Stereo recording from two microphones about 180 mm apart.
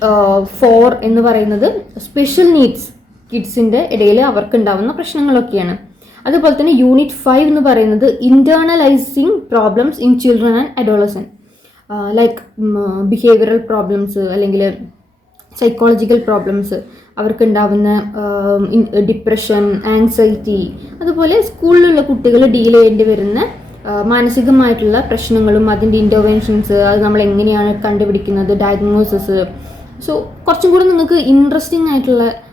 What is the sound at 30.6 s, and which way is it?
A woman's voice, 20° right (ahead or behind).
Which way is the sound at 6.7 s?
15° right (ahead or behind).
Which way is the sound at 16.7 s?
20° right (ahead or behind).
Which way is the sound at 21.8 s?
20° right (ahead or behind).